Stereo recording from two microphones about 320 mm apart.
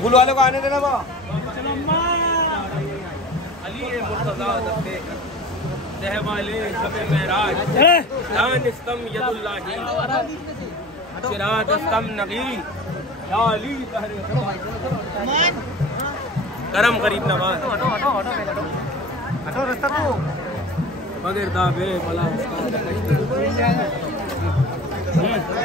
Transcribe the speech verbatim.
फूल वालों को आने देना वो। अली मुर्तज़ा दफ्ते रहवाले शबे महराज दानिस्तम यदुल्लाही चिरादस्तम नगी या अली करम गरीब नवाज हटो रास्ता को बगैर दावे भला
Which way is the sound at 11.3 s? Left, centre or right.
Centre.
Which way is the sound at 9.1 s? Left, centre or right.
Centre.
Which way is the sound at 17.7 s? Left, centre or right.
Centre.